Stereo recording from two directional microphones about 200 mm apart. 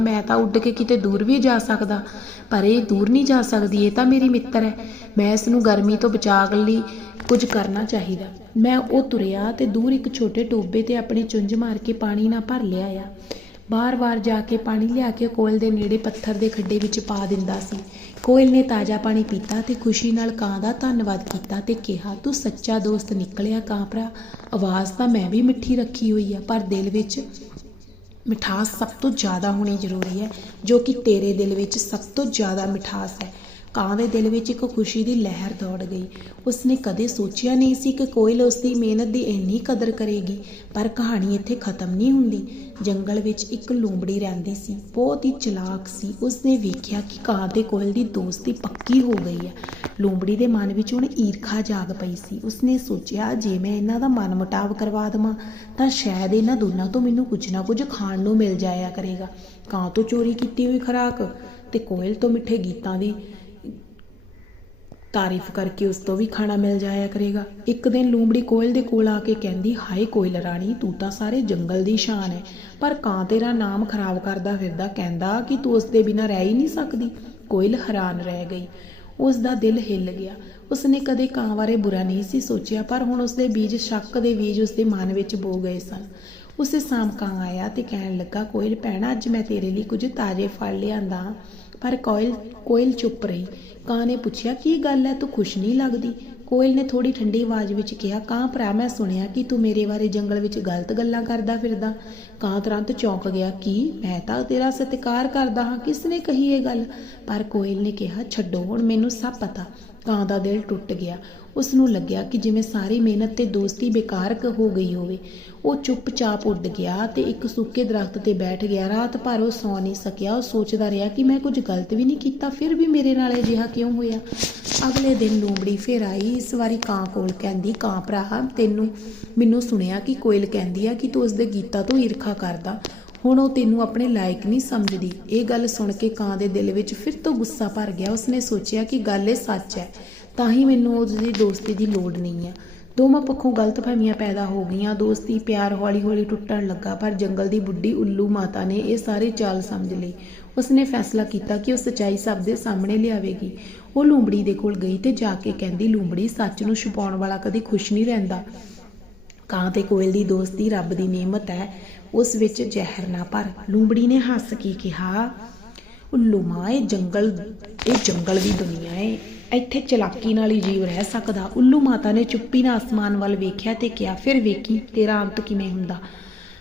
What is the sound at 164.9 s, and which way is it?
A woman's voice, 40° left (ahead or behind).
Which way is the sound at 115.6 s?
15° left (ahead or behind).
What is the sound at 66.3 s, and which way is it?
A woman's voice, 15° left (ahead or behind).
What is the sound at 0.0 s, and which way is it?
A woman's voice, 10° left (ahead or behind).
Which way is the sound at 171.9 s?
10° left (ahead or behind).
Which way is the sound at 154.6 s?
10° left (ahead or behind).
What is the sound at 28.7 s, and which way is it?
A woman's voice, 10° left (ahead or behind).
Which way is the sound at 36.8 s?
10° left (ahead or behind).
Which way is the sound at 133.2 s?
15° left (ahead or behind).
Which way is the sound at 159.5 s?
15° left (ahead or behind).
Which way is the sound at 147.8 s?
10° left (ahead or behind).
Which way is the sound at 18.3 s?
10° left (ahead or behind).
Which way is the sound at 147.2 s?
25° left (ahead or behind).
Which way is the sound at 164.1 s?
60° left (ahead or behind).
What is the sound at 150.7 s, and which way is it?
A woman's voice, 10° left (ahead or behind).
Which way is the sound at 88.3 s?
20° left (ahead or behind).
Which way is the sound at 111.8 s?
20° left (ahead or behind).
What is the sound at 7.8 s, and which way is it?
A woman's voice, 15° left (ahead or behind).